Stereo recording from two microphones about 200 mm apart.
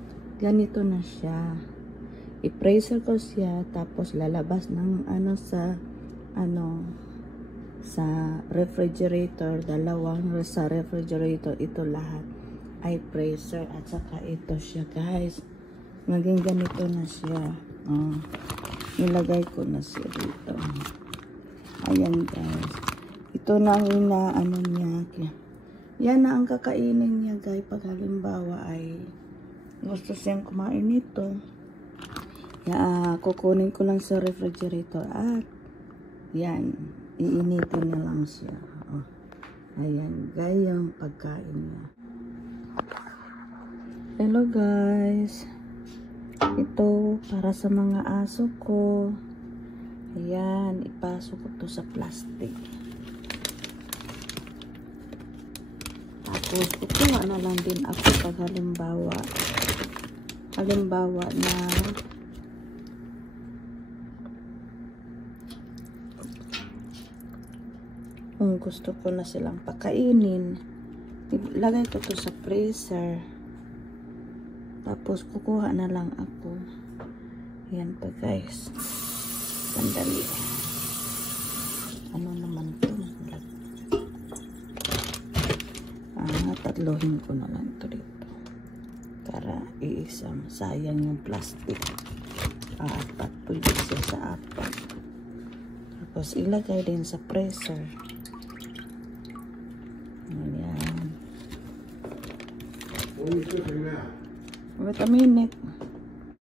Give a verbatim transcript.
Ganito na siya. I-pressure ko siya, tapos lalabas ng ano sa ano sa refrigerator, dalawang sa refrigerator, ito lahat ay pressure, at saka ito siya guys, maging ganito na siya. Oh, nilagay ko na siya dito. Ayan guys, ito na ang ina ano niya, yan na ang kakainin niya guys pag halimbawa ay gusto siyang kumain nito. Ya, kukunin ko lang sa refrigerator at yan, iinitin na lang siya. Oh, ayan, guys, yung pagkain niya. Hello guys, ito para sa mga aso ko. Ayan, ipasok ko to sa plastic. Tapos, kukuha na lang din ako pag halimbawa halimbawa na kung gusto ko na silang pakainin, ilagay ko to sa freezer, tapos kukuha na lang ako. Yan pa guys, sandali, ano naman to, ah, tatlohin ko na lang to dito para iisang, sayang yung plastic. Apat, pwede siya sa apat, tapos ilagay din sa freezer. Ayan. Wait a minute.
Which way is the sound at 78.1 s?
Centre (ahead or behind).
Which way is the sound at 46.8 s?
Centre (ahead or behind).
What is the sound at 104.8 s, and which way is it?
Speech, centre (ahead or behind).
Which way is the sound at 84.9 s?
Centre (ahead or behind).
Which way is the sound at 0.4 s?
Centre (ahead or behind).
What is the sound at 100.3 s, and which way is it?
Car, centre (ahead or behind).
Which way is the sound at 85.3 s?
Centre (ahead or behind).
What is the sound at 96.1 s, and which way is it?
Speech, centre (ahead or behind).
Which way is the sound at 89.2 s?
Centre (ahead or behind).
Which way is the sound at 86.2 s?
Centre (ahead or behind).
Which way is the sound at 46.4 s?
Centre (ahead or behind).